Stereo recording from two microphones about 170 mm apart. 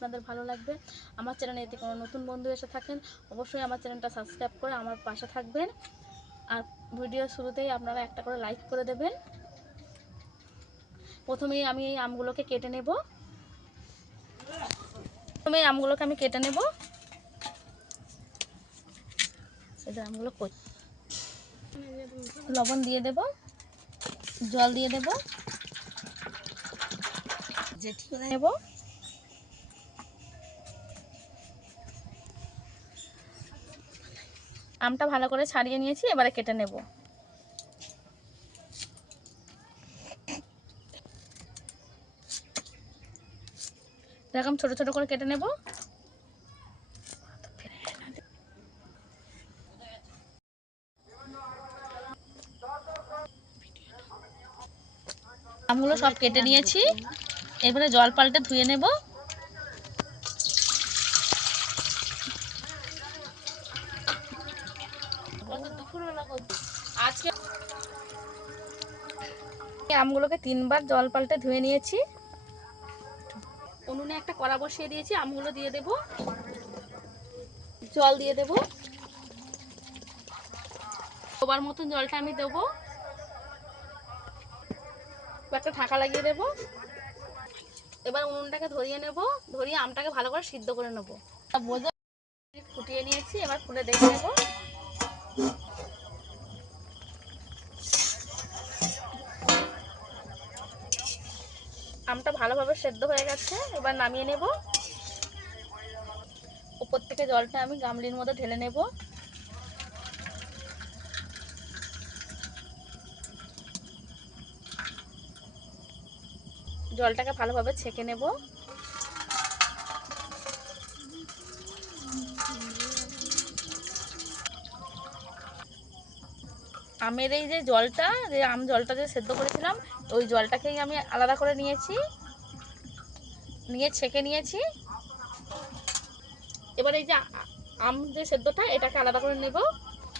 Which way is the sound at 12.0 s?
5° right (ahead or behind).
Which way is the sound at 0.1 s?
30° right (ahead or behind).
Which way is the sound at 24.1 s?
25° right (ahead or behind).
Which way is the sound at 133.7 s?
Centre (ahead or behind).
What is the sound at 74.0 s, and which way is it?
A woman's voice, 5° right (ahead or behind).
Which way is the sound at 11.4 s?
35° right (ahead or behind).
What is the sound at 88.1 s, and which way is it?
A man's voice, 20° right (ahead or behind).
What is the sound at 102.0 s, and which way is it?
Speech, 10° right (ahead or behind).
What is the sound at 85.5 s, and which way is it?
Speech, 15° right (ahead or behind).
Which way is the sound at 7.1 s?
30° right (ahead or behind).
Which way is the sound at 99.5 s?
30° right (ahead or behind).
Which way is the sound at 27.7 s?
60° right (ahead or behind).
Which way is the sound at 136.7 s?
40° right (ahead or behind).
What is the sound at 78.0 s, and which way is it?
A man's voice, 25° right (ahead or behind).